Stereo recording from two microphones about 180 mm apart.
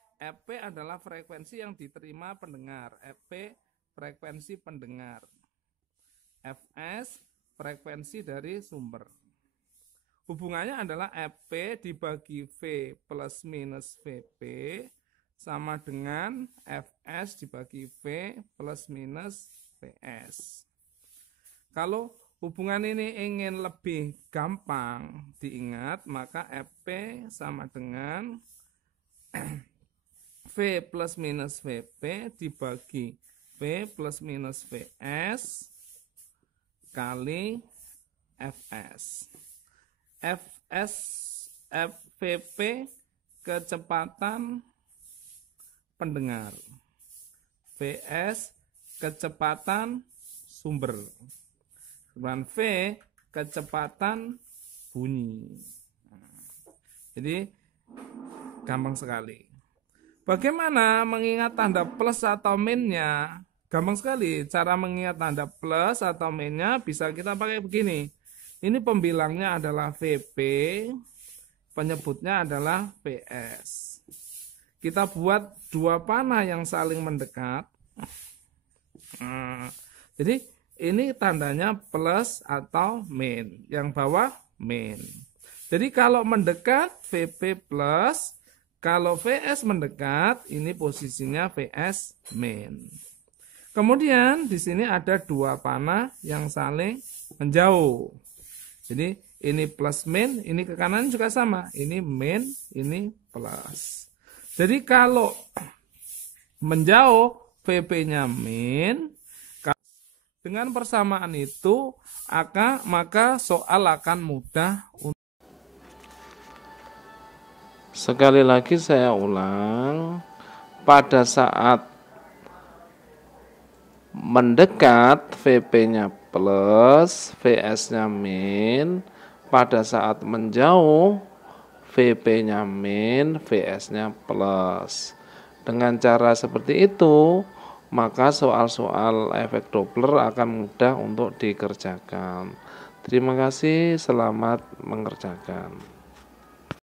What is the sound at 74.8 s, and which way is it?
Speech, 55° right (ahead or behind).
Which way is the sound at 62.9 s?
55° right (ahead or behind).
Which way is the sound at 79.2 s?
55° right (ahead or behind).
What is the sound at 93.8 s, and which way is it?
Speech, 45° right (ahead or behind).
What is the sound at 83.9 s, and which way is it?
Speech, 55° right (ahead or behind).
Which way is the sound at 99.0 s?
55° right (ahead or behind).